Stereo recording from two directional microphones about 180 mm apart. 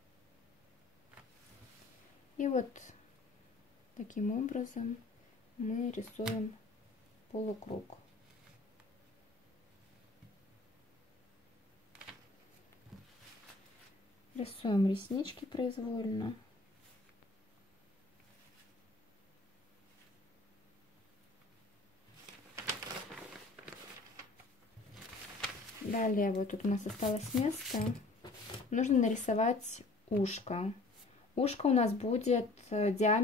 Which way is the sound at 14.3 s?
30° left (ahead or behind).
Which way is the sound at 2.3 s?
40° left (ahead or behind).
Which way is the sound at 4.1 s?
45° left (ahead or behind).